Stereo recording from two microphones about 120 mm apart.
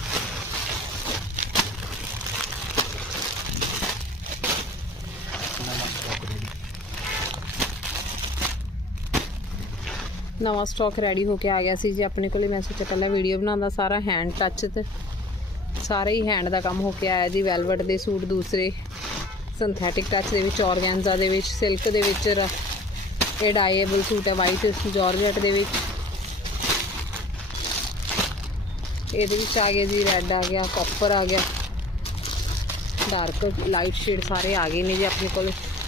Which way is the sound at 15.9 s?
35° left (ahead or behind).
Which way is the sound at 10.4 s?
40° left (ahead or behind).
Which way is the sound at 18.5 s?
35° left (ahead or behind).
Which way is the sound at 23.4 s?
40° left (ahead or behind).